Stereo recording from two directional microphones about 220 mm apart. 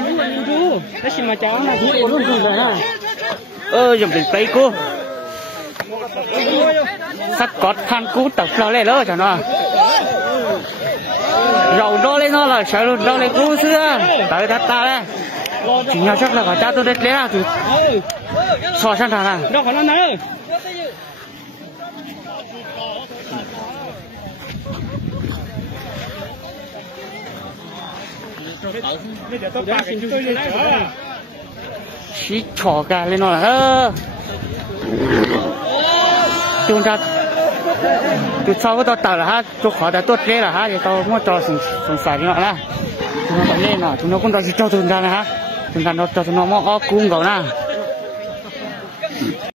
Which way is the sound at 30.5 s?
40° right (ahead or behind).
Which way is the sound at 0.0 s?
45° left (ahead or behind).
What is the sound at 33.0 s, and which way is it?
Speech, 5° right (ahead or behind).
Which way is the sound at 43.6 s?
10° right (ahead or behind).